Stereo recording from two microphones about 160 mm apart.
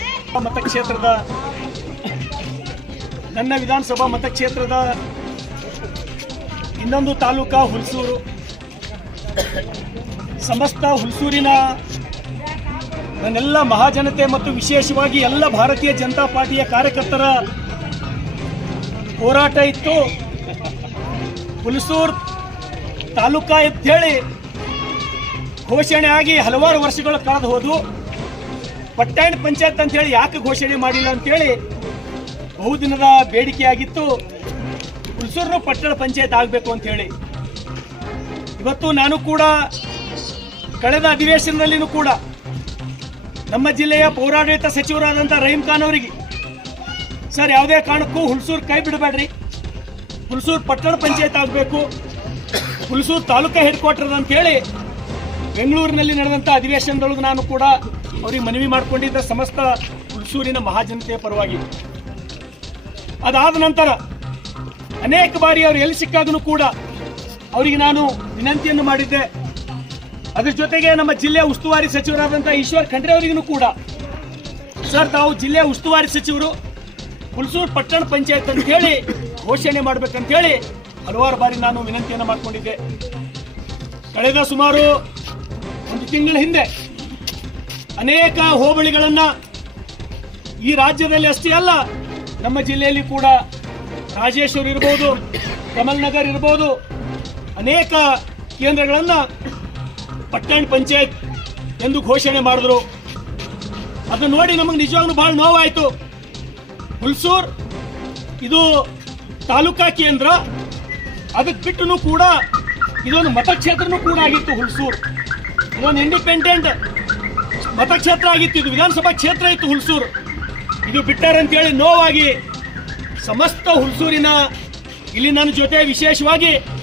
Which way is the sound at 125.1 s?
55° right (ahead or behind).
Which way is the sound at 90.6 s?
35° right (ahead or behind).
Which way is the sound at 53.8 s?
45° right (ahead or behind).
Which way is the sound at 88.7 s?
35° right (ahead or behind).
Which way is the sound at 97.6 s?
40° right (ahead or behind).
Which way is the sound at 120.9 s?
60° right (ahead or behind).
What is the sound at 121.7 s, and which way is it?
A man's voice, 90° right.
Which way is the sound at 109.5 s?
35° right (ahead or behind).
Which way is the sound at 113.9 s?
Centre (ahead or behind).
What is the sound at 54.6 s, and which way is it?
Music, centre (ahead or behind).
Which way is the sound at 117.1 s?
Centre (ahead or behind).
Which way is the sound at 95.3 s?
20° left (ahead or behind).